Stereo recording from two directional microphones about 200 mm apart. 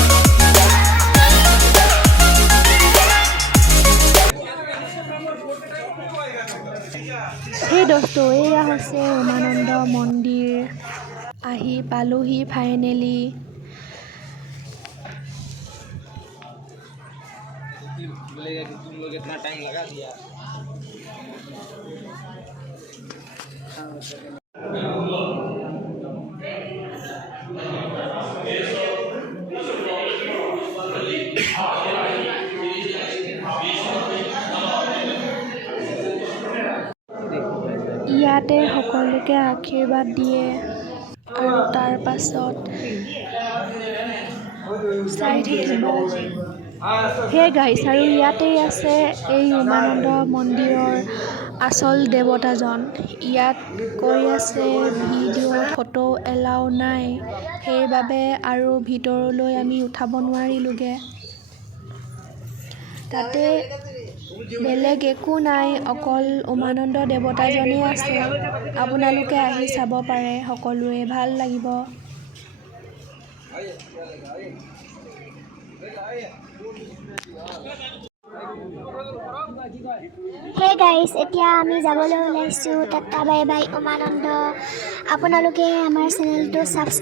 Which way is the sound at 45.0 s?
45° right (ahead or behind).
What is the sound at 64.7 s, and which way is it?
Speech, 45° right (ahead or behind).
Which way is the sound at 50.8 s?
50° right (ahead or behind).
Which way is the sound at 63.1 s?
40° right (ahead or behind).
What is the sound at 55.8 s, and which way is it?
Speech, 50° right (ahead or behind).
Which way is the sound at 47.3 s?
60° right (ahead or behind).